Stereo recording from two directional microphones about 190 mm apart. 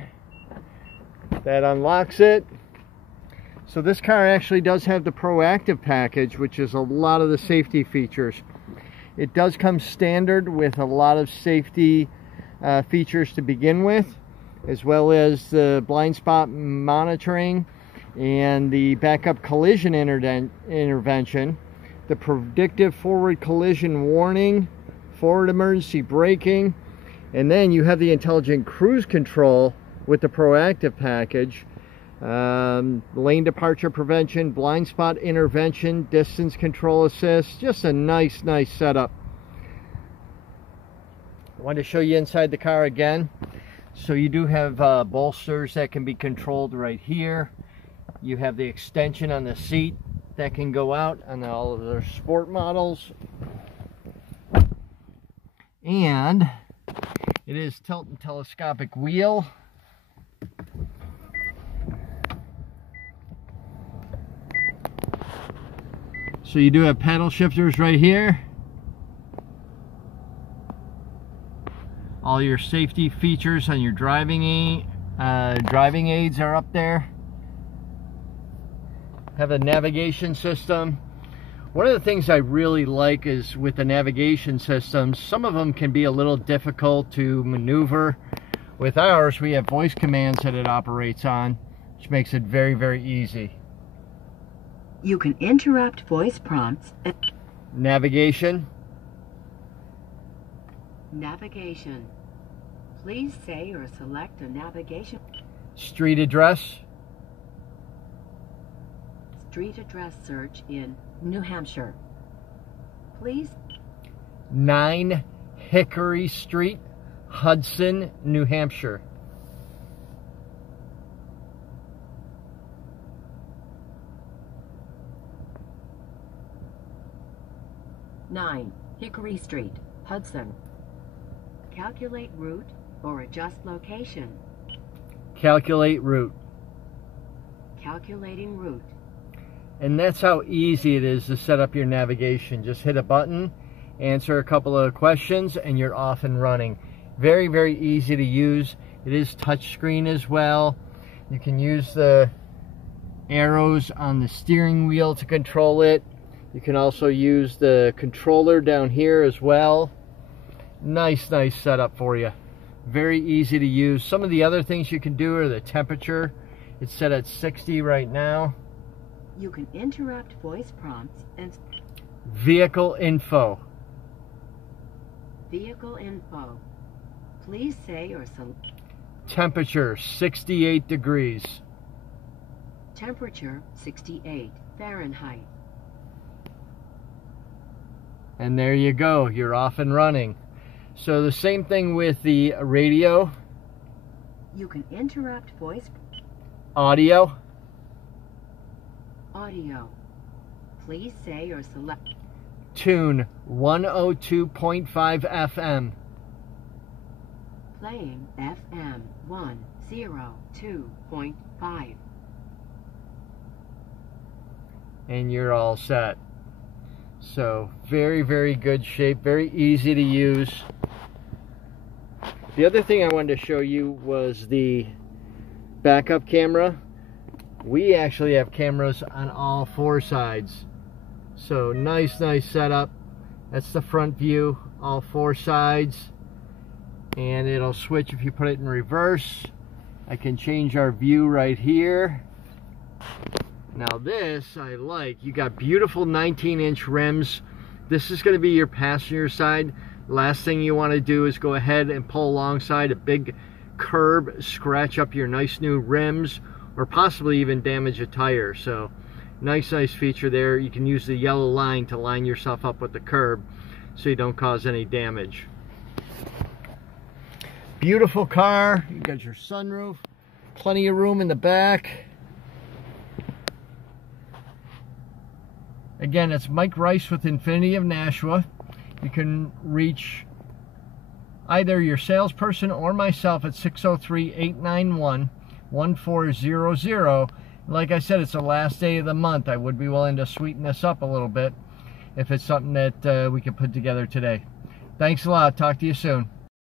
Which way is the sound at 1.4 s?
5° left (ahead or behind).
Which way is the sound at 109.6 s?
35° left (ahead or behind).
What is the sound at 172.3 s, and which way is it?
Speech, 5° left (ahead or behind).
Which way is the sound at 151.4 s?
15° left (ahead or behind).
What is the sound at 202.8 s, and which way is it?
Speech, 5° left (ahead or behind).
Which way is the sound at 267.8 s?
5° right (ahead or behind).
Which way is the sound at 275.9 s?
5° right (ahead or behind).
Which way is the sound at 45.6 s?
Centre (ahead or behind).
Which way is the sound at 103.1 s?
40° left (ahead or behind).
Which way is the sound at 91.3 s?
Centre (ahead or behind).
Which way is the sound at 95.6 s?
40° left (ahead or behind).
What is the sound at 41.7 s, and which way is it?
Speech, centre (ahead or behind).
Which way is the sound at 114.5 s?
5° left (ahead or behind).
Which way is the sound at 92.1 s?
Centre (ahead or behind).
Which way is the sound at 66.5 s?
5° right (ahead or behind).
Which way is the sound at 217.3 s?
5° left (ahead or behind).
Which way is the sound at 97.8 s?
Centre (ahead or behind).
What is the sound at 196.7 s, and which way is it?
Speech, 5° left (ahead or behind).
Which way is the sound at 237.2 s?
5° left (ahead or behind).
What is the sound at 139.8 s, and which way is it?
Speech, 10° left (ahead or behind).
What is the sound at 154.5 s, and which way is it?
Speech, 5° right (ahead or behind).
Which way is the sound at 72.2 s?
5° right (ahead or behind).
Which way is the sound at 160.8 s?
Centre (ahead or behind).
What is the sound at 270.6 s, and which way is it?
Speech, 35° right (ahead or behind).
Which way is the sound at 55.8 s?
15° left (ahead or behind).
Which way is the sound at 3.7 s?
10° left (ahead or behind).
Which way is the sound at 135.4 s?
10° left (ahead or behind).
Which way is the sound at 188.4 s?
Centre (ahead or behind).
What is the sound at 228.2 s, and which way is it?
Speech, 10° left (ahead or behind).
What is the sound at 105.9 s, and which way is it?
Speech, 5° left (ahead or behind).